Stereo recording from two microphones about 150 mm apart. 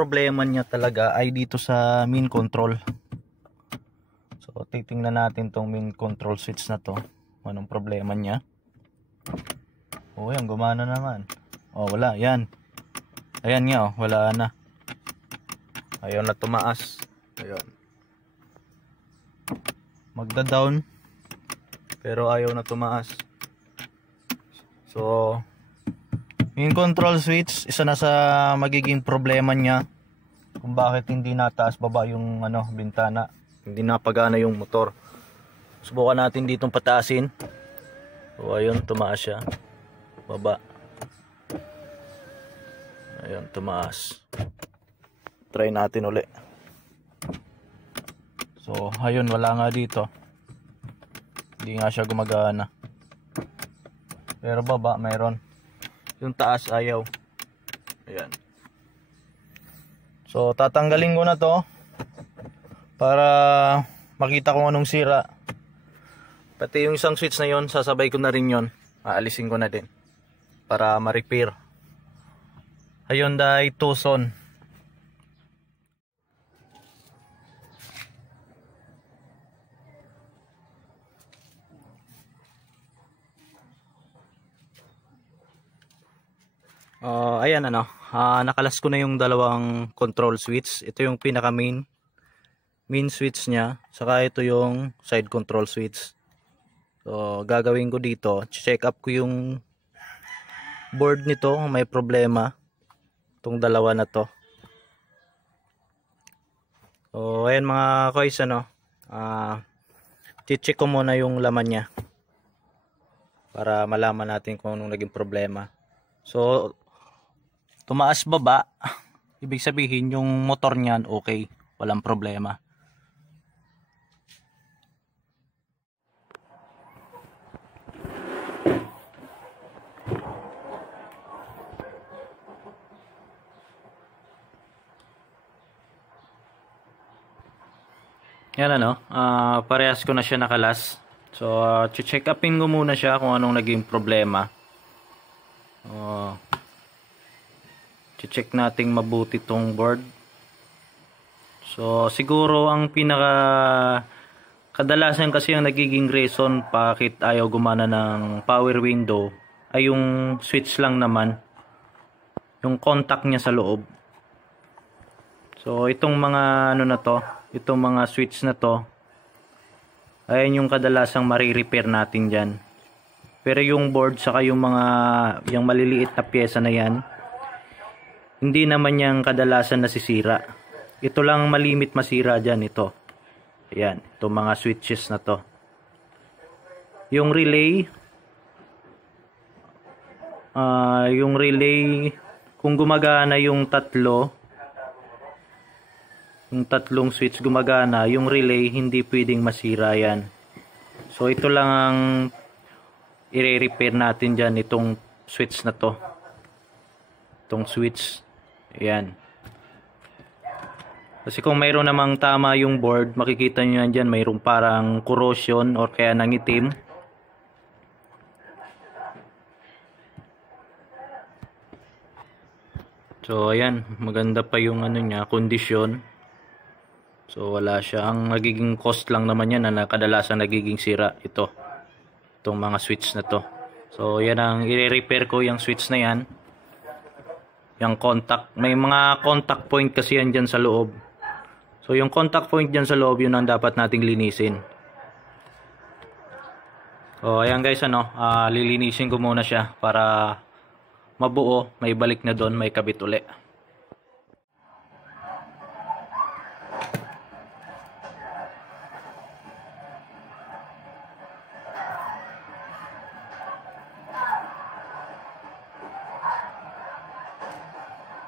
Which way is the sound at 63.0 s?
5° left (ahead or behind).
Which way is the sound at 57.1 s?
30° left (ahead or behind).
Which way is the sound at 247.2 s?
5° left (ahead or behind).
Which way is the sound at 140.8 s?
20° left (ahead or behind).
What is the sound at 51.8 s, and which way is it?
Speech, centre (ahead or behind).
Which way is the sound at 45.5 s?
20° left (ahead or behind).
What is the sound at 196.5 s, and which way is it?
Speech, 10° left (ahead or behind).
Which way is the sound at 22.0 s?
10° left (ahead or behind).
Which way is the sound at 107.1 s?
Centre (ahead or behind).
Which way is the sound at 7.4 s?
5° right (ahead or behind).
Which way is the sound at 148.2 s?
5° left (ahead or behind).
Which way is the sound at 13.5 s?
5° right (ahead or behind).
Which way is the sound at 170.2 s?
5° left (ahead or behind).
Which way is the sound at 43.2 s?
Centre (ahead or behind).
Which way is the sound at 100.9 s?
Centre (ahead or behind).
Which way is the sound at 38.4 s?
5° right (ahead or behind).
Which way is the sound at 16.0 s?
10° right (ahead or behind).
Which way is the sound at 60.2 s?
5° left (ahead or behind).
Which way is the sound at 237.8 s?
15° left (ahead or behind).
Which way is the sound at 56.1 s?
5° left (ahead or behind).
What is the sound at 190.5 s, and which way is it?
Speech, 10° left (ahead or behind).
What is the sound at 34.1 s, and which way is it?
A man's voice, 5° left (ahead or behind).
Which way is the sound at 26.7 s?
5° left (ahead or behind).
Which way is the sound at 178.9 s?
10° left (ahead or behind).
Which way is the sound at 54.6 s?
10° right (ahead or behind).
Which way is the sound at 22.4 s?
5° right (ahead or behind).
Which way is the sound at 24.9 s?
20° left (ahead or behind).